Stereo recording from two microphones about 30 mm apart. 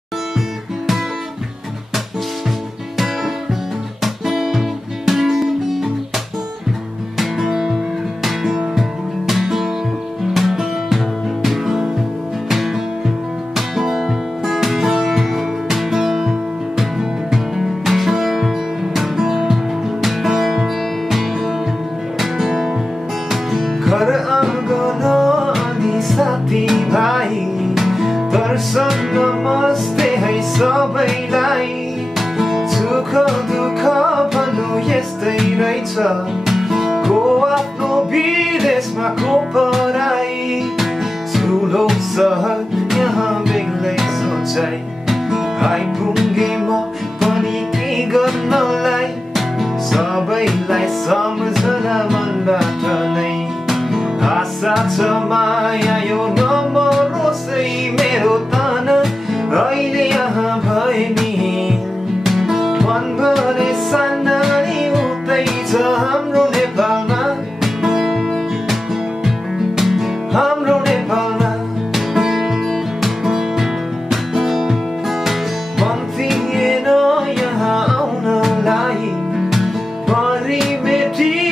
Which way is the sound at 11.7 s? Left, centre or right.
Centre.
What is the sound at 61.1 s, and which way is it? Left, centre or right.
Music, centre.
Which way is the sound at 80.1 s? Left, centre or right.
Centre.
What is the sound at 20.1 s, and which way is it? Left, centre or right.
Music, centre.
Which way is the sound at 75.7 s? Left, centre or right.
Centre.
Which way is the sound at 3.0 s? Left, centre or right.
Centre.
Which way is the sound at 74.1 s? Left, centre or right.
Centre.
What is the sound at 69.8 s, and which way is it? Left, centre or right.
Music, centre.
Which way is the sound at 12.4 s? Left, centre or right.
Centre.